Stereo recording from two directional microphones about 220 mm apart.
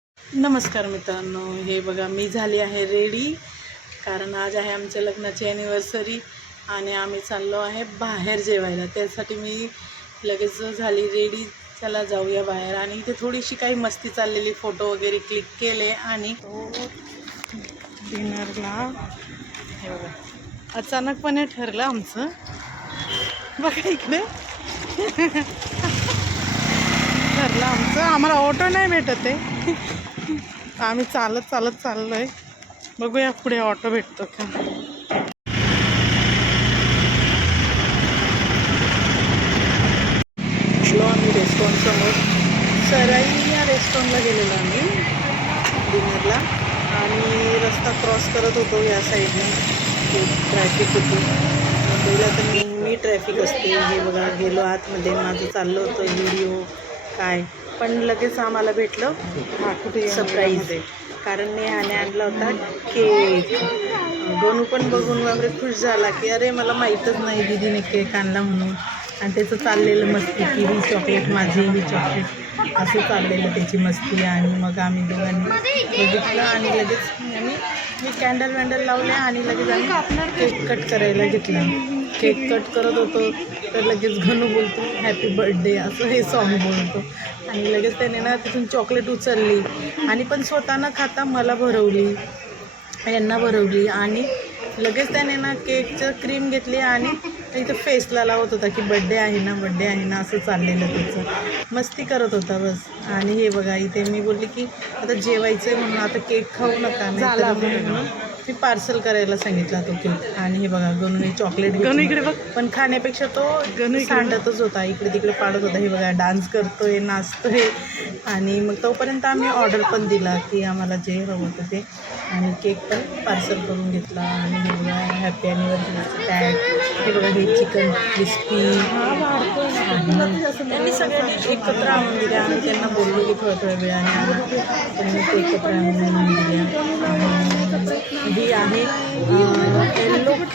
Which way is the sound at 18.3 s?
10° left (ahead or behind).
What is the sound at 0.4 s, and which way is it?
Speech, 20° right (ahead or behind).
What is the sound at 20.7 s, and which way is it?
Speech, 5° right (ahead or behind).